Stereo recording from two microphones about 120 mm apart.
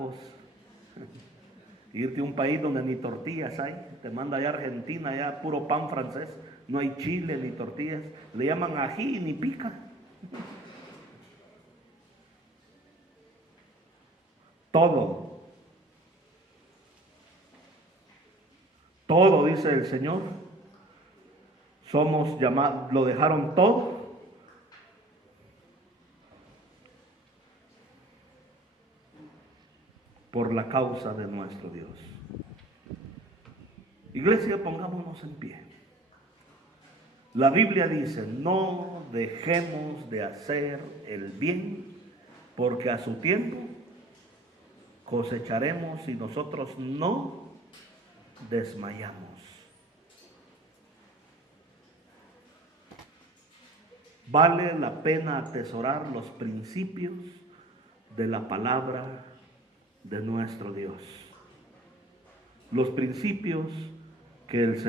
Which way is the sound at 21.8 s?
35° right (ahead or behind).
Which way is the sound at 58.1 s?
40° right (ahead or behind).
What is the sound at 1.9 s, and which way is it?
A man's voice, 40° right (ahead or behind).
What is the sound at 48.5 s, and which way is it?
A man's voice, 40° right (ahead or behind).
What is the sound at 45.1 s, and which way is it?
A man's voice, 40° right (ahead or behind).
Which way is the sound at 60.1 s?
40° right (ahead or behind).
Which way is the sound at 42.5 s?
40° right (ahead or behind).